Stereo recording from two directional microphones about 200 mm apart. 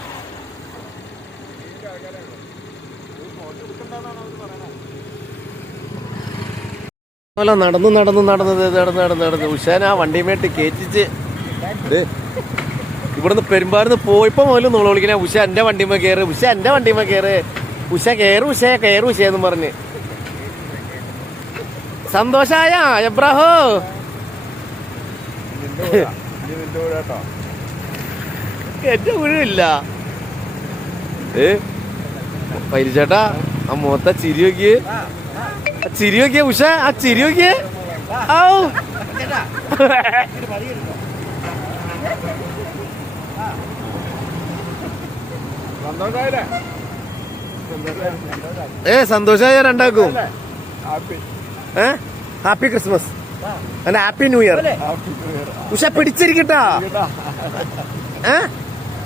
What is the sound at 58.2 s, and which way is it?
Speech, 20° right (ahead or behind).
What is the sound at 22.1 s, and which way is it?
Speech, 5° right (ahead or behind).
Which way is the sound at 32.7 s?
Centre (ahead or behind).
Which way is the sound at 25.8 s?
5° right (ahead or behind).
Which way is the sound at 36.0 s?
5° right (ahead or behind).